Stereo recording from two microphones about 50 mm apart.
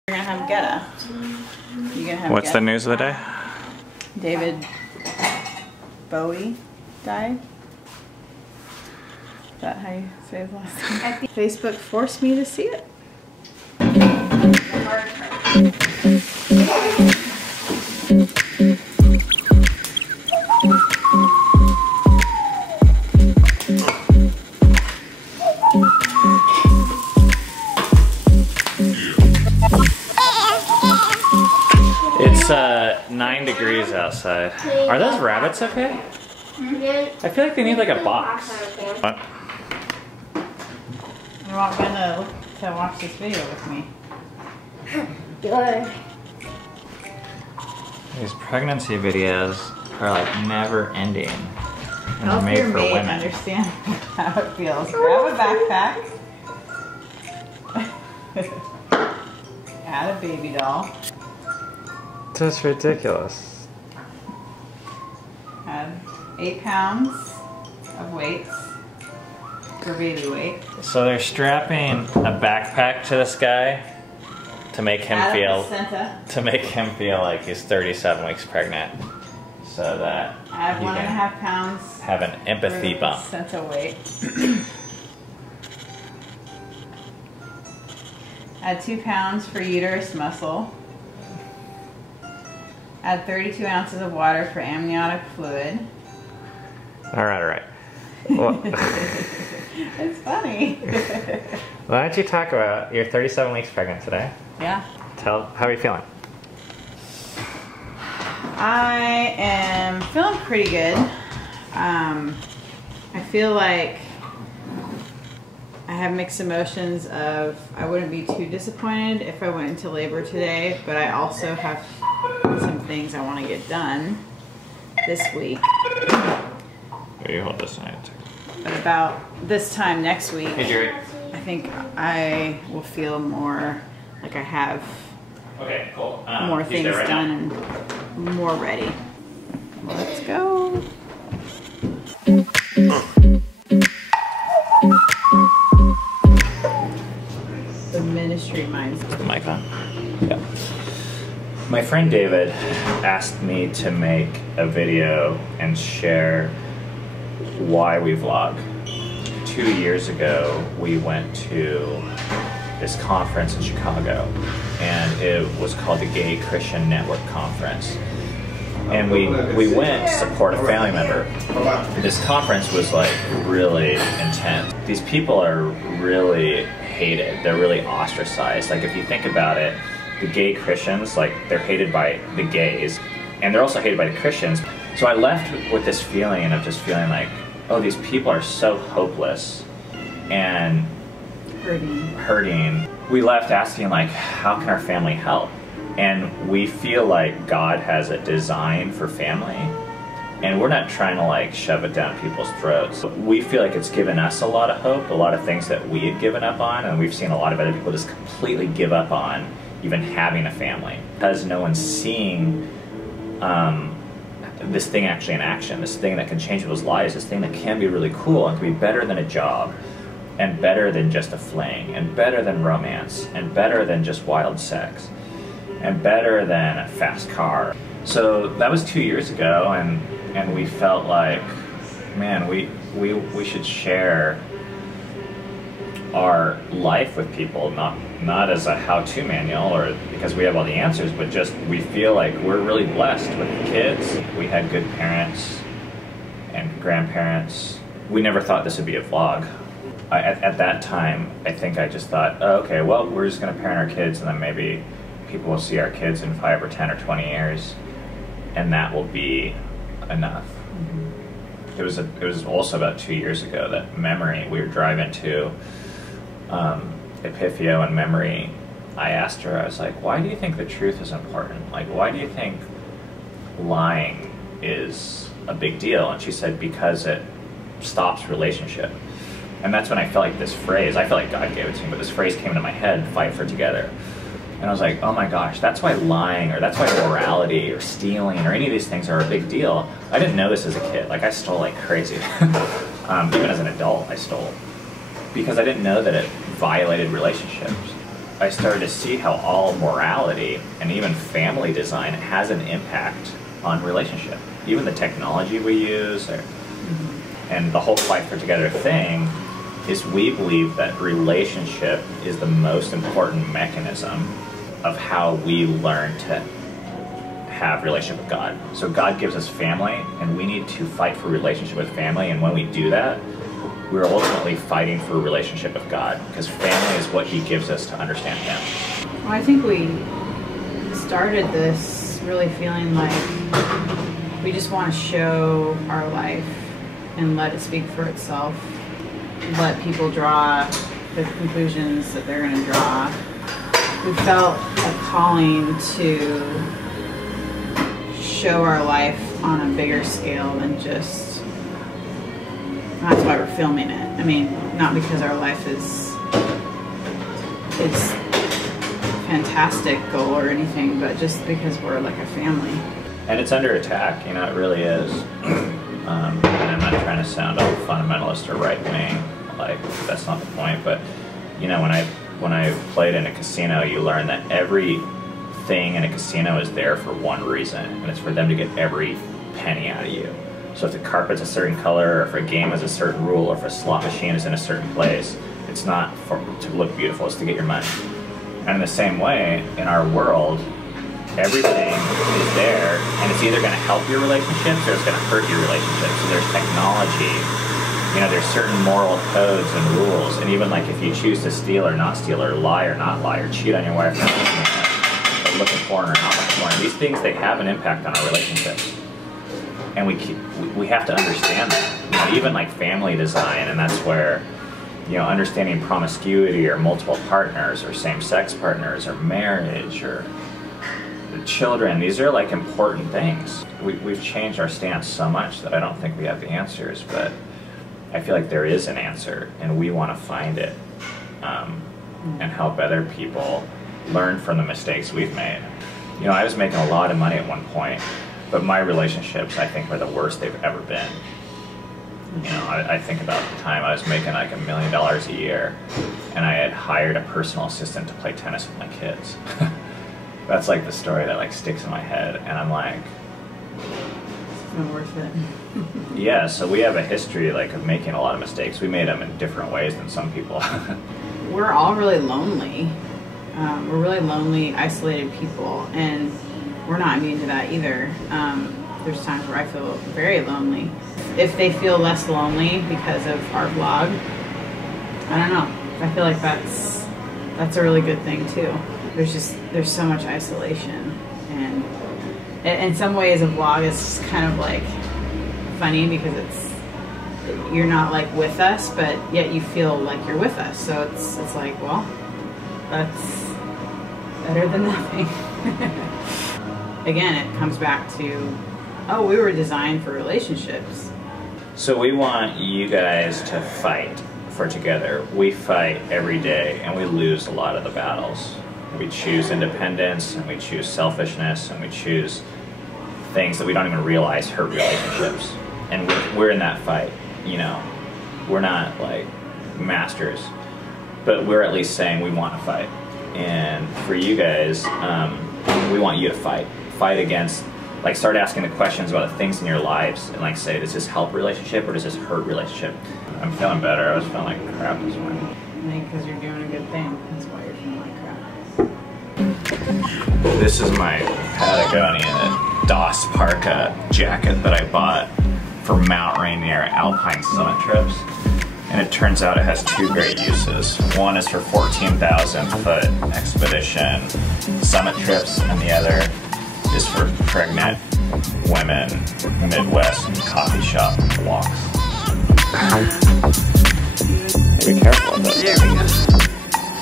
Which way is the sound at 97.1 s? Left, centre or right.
Left.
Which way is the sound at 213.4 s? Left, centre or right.
Centre.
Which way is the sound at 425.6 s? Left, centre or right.
Centre.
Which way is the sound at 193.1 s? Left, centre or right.
Centre.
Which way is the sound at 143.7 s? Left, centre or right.
Centre.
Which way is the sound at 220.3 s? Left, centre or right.
Centre.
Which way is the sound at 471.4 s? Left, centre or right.
Right.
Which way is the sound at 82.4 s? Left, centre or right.
Centre.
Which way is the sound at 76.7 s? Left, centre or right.
Centre.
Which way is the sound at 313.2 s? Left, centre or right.
Centre.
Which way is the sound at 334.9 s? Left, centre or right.
Right.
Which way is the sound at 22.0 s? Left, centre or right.
Centre.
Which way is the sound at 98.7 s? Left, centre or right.
Left.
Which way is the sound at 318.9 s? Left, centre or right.
Centre.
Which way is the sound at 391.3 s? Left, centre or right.
Centre.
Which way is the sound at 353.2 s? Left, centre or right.
Right.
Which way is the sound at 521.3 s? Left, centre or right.
Centre.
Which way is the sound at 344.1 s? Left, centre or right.
Centre.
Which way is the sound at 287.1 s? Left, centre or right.
Centre.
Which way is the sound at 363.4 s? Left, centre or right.
Centre.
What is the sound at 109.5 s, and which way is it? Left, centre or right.
Speech, centre.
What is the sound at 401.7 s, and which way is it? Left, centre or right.
Speech, centre.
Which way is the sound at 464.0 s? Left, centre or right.
Right.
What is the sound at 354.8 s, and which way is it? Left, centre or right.
Speech, right.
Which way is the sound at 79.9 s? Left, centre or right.
Centre.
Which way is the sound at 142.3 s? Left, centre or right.
Centre.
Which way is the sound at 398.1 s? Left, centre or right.
Centre.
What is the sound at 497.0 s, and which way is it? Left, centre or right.
Speech, right.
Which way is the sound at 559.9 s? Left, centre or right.
Centre.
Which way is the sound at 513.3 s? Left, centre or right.
Centre.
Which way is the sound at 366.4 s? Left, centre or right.
Centre.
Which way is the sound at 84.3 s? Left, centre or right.
Left.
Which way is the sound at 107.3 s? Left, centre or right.
Centre.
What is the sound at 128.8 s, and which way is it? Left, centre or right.
Speech, right.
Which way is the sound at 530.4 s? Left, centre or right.
Centre.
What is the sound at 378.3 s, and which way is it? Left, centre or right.
Speech, centre.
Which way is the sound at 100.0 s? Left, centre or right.
Left.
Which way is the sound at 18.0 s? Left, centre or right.
Centre.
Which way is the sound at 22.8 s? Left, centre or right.
Left.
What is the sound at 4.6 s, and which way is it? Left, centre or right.
Cutlery, left.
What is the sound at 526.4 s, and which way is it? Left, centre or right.
Speech, left.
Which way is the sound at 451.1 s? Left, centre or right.
Centre.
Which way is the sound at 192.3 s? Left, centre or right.
Centre.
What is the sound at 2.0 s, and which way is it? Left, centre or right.
A woman's voice, centre.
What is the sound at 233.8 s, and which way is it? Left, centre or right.
Speech, centre.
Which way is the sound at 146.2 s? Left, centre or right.
Centre.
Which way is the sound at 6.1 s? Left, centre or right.
Centre.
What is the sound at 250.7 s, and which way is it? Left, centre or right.
Speech, centre.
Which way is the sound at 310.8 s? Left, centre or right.
Centre.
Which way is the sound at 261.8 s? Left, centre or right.
Centre.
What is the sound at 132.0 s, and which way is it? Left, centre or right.
Speech, centre.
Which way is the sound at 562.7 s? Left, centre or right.
Centre.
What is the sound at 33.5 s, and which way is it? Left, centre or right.
Speech, centre.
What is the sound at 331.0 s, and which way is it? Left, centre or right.
A woman's voice, right.